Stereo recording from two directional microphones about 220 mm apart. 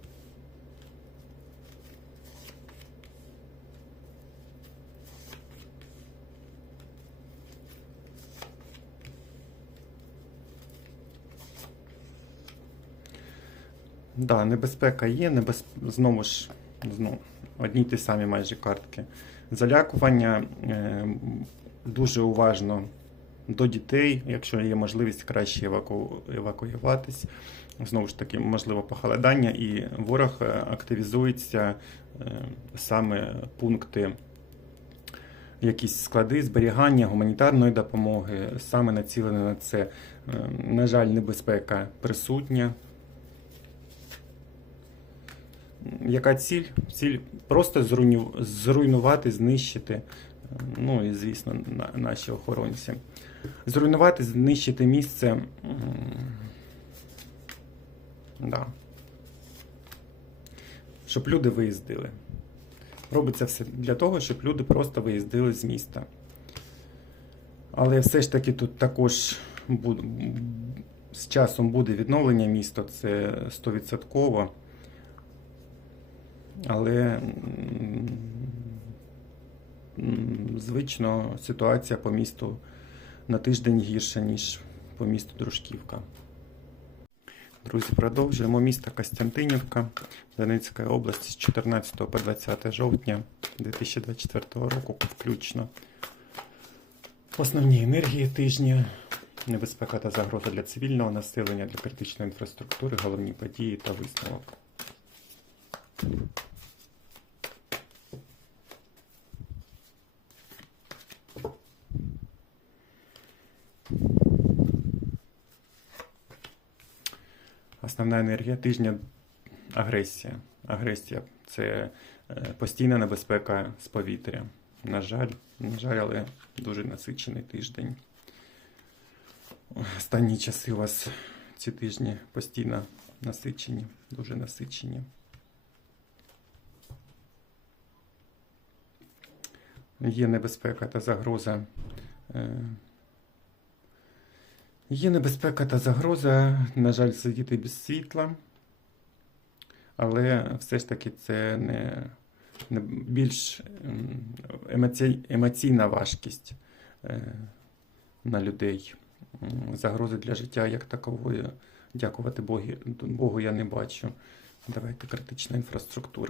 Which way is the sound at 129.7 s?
50° left (ahead or behind).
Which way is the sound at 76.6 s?
50° left (ahead or behind).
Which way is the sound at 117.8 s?
45° left (ahead or behind).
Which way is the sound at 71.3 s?
50° left (ahead or behind).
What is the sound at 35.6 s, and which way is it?
Speech, 45° left (ahead or behind).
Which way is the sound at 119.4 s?
45° left (ahead or behind).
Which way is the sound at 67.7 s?
50° left (ahead or behind).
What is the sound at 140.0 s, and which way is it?
Speech, 50° left (ahead or behind).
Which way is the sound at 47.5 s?
45° left (ahead or behind).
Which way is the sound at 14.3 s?
50° left (ahead or behind).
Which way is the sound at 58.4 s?
45° left (ahead or behind).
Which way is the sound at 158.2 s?
50° left (ahead or behind).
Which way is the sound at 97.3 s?
40° left (ahead or behind).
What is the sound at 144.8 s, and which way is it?
Speech, 50° left (ahead or behind).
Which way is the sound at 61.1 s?
45° left (ahead or behind).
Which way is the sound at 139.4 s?
50° left (ahead or behind).